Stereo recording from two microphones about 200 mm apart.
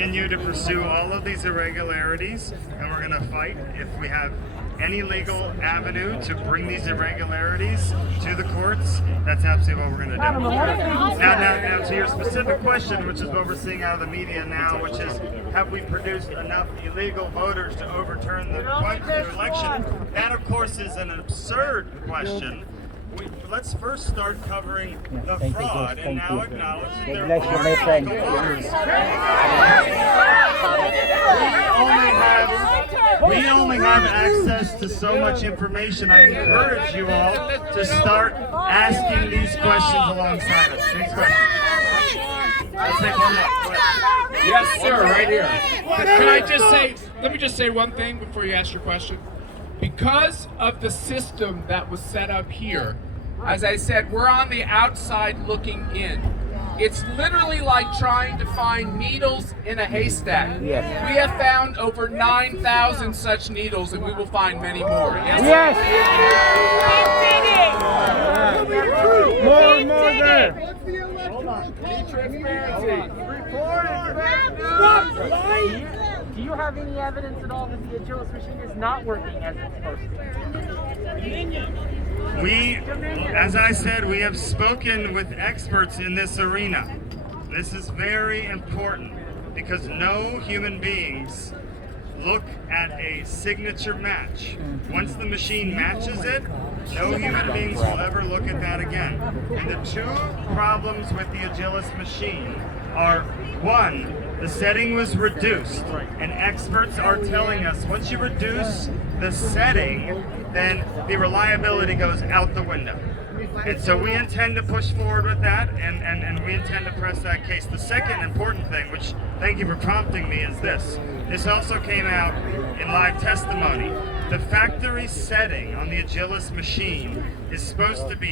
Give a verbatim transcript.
Continue to pursue all of these irregularities, and we're going to fight if we have any legal avenue to bring these irregularities to the courts. That's absolutely what we're going to do. Now, now, now to your specific question, which is what we're seeing out of the media now, which is, have we produced enough illegal voters to overturn the, the election? That, of course, is an absurd question. We, let's first start covering the fraud and now acknowledge there are the voters. We only have, we only have access to so much information. I encourage you all to start asking these questions alongside us. Next question. Let's take one more. Yes, sir, right here. Can I just say, let me just say one thing before you ask your question. Because of the system that was set up here, as I said, we're on the outside looking in. It's literally like trying to find needles in a haystack. Yes. We have found over nine thousand such needles, and we will find many more. Yes. Yes. yes. More and more there. Hold on. Transparency. Stop lying. Do you have any evidence at all that the Agilus machine is not working as it's supposed to? We, as I said, we have spoken with experts in this arena. This is very important because no human beings look at a signature match. Once the machine matches it, no human beings will ever look at that again. And the two problems with the Agilus machine are, one, the setting was reduced, and experts are telling us once you reduce the setting, then the reliability goes out the window. And so we intend to push forward with that, and, and, and we intend to press that case. The second important thing, which thank you for prompting me, is this. This also came out in live testimony. The factory setting on the Agilus machine is supposed to be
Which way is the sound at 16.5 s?
60° right (ahead or behind).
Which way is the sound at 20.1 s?
45° right (ahead or behind).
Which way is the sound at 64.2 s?
55° right (ahead or behind).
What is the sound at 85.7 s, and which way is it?
Speech, 55° right (ahead or behind).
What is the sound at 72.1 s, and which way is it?
Speech, 55° left (ahead or behind).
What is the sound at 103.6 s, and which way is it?
Speech, 55° right (ahead or behind).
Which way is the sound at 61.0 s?
55° right (ahead or behind).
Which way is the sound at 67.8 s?
60° right (ahead or behind).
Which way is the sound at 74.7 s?
60° right (ahead or behind).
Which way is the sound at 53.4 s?
55° right (ahead or behind).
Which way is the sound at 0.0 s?
45° right (ahead or behind).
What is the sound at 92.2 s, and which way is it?
Speech, 55° right (ahead or behind).